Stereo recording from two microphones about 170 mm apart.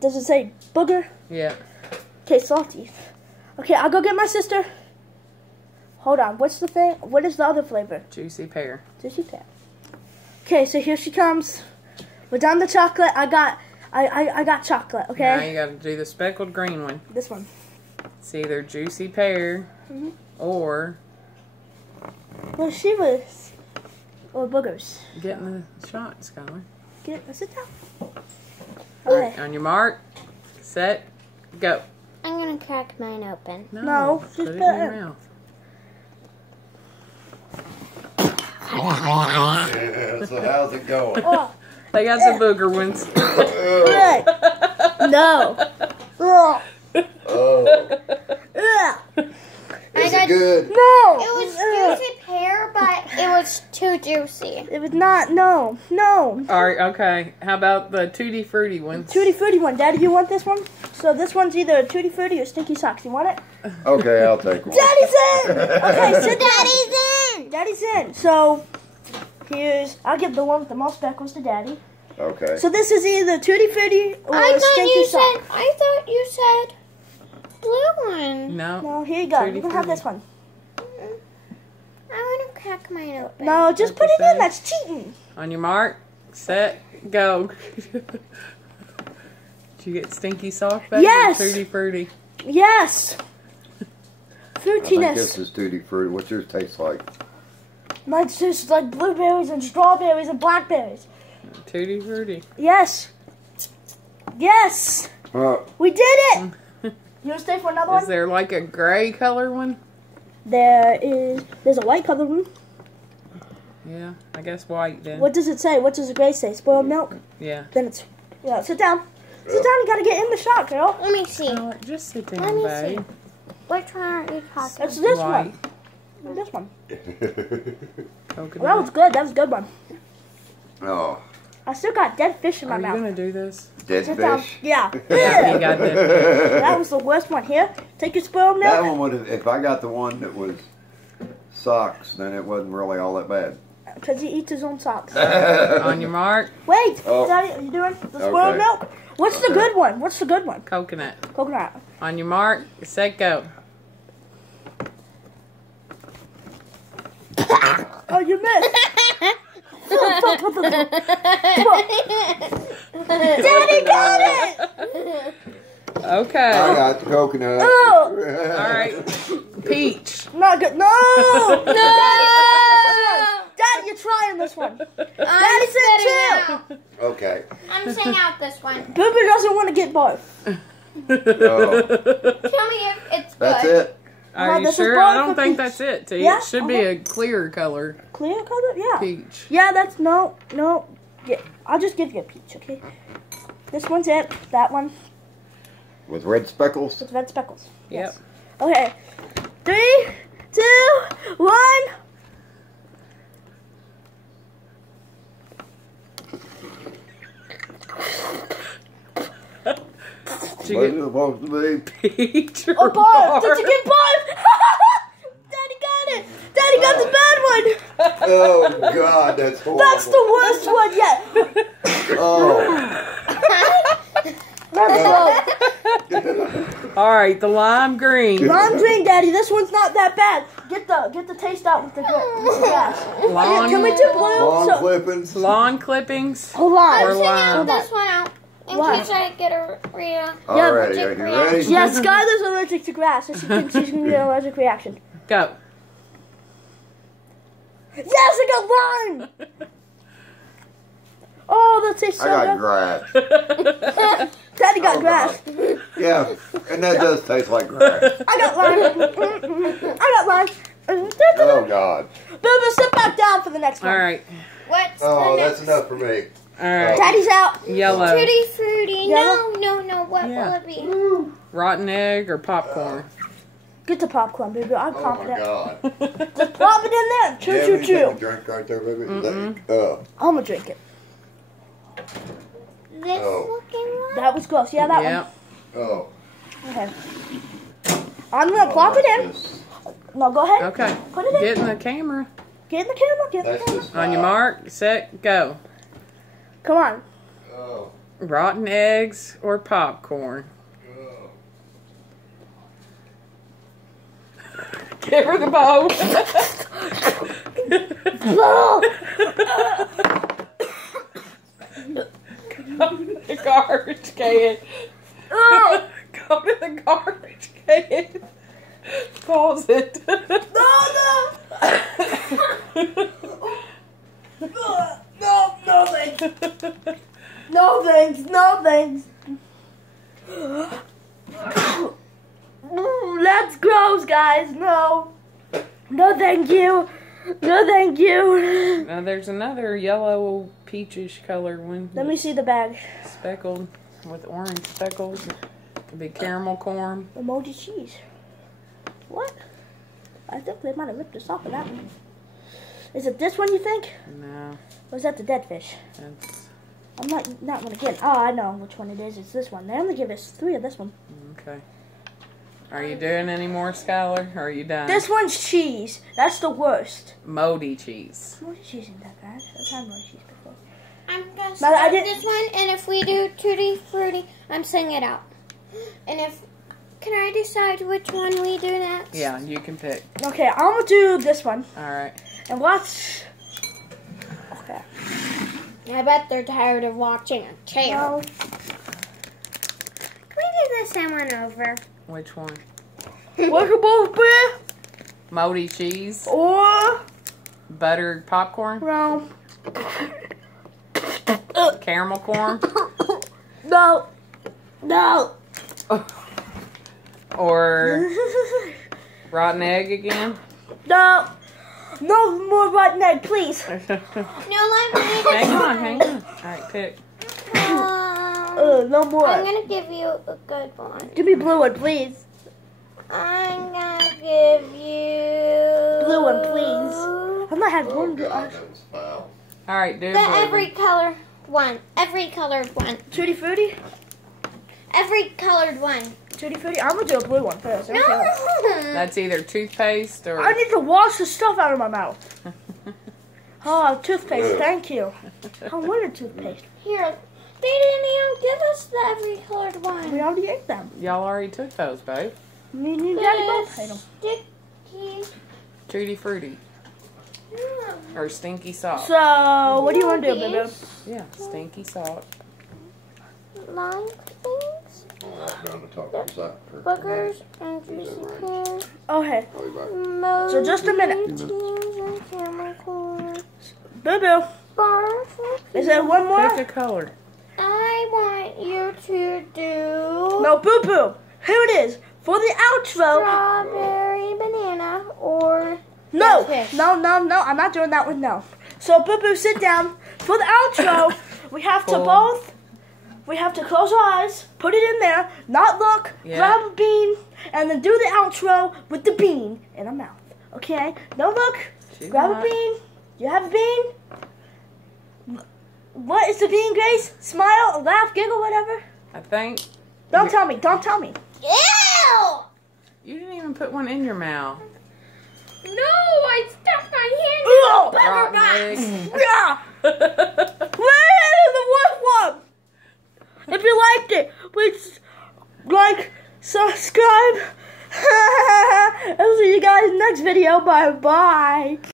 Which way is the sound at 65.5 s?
10° left (ahead or behind).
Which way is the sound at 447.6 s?
30° right (ahead or behind).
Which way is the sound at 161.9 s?
45° left (ahead or behind).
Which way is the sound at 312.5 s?
Centre (ahead or behind).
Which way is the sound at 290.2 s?
15° right (ahead or behind).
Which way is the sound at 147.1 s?
Centre (ahead or behind).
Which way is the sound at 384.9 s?
65° left (ahead or behind).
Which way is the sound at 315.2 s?
10° right (ahead or behind).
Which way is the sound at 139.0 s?
10° left (ahead or behind).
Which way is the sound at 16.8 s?
10° right (ahead or behind).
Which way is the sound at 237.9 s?
35° left (ahead or behind).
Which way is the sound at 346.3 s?
5° right (ahead or behind).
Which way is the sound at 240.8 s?
10° left (ahead or behind).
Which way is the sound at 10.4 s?
10° right (ahead or behind).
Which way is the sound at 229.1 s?
20° right (ahead or behind).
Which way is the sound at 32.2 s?
20° left (ahead or behind).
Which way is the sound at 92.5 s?
10° right (ahead or behind).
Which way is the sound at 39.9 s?
50° left (ahead or behind).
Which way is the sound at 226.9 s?
5° left (ahead or behind).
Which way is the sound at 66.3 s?
70° left (ahead or behind).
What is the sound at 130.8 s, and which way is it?
Speech, 10° left (ahead or behind).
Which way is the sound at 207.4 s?
10° right (ahead or behind).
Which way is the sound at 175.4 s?
5° right (ahead or behind).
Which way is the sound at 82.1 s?
45° left (ahead or behind).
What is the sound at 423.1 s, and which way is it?
A child's voice, 40° left (ahead or behind).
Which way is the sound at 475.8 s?
5° right (ahead or behind).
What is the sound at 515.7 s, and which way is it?
Speech, 80° left.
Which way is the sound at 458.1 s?
5° left (ahead or behind).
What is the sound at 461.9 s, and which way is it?
Speech, 25° left (ahead or behind).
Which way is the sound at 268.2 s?
50° left (ahead or behind).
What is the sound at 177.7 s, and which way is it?
A woman's voice, 25° left (ahead or behind).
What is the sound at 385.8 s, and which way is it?
A woman's voice, 50° left (ahead or behind).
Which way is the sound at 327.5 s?
20° left (ahead or behind).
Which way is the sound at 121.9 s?
Centre (ahead or behind).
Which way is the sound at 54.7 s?
5° right (ahead or behind).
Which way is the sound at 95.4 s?
15° left (ahead or behind).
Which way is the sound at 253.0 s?
Centre (ahead or behind).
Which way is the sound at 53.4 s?
50° left (ahead or behind).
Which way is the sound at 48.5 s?
10° right (ahead or behind).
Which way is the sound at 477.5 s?
55° left (ahead or behind).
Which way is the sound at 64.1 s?
10° left (ahead or behind).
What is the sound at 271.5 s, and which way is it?
Speech, centre (ahead or behind).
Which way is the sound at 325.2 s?
65° left (ahead or behind).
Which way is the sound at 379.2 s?
Centre (ahead or behind).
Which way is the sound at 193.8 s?
10° right (ahead or behind).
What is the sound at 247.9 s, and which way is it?
A woman's voice, 10° right (ahead or behind).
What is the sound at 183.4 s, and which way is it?
Speech, 15° left (ahead or behind).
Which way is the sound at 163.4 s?
10° right (ahead or behind).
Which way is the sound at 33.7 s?
5° right (ahead or behind).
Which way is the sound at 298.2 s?
Centre (ahead or behind).